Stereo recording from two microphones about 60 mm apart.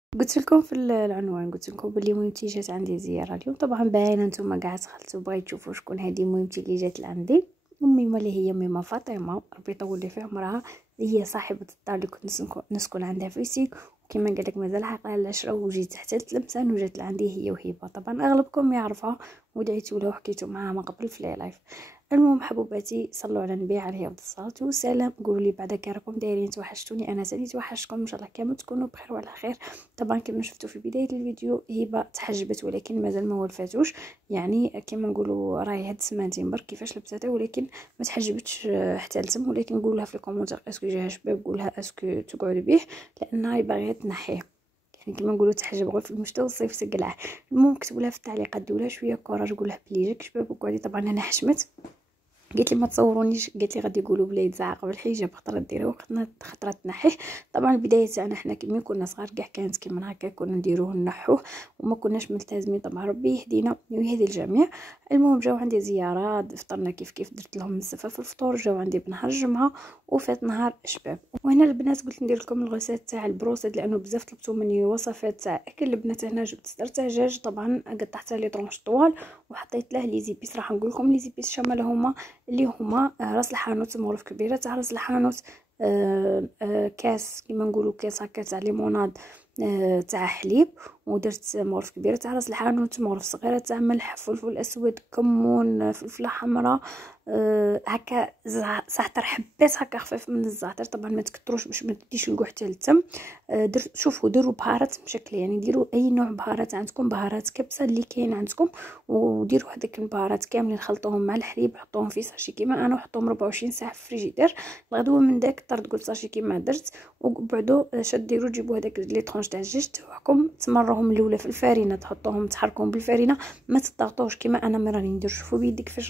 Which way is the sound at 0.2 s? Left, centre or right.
Right.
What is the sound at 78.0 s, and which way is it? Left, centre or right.
Speech, right.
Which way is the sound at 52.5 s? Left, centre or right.
Right.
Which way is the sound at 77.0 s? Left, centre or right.
Centre.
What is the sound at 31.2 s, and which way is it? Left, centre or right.
Speech, right.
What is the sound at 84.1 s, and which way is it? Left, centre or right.
Speech, right.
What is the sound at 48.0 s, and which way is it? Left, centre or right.
Speech, right.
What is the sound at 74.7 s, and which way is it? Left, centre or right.
Speech, right.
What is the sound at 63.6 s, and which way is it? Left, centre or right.
Speech, right.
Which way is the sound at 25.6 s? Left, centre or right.
Right.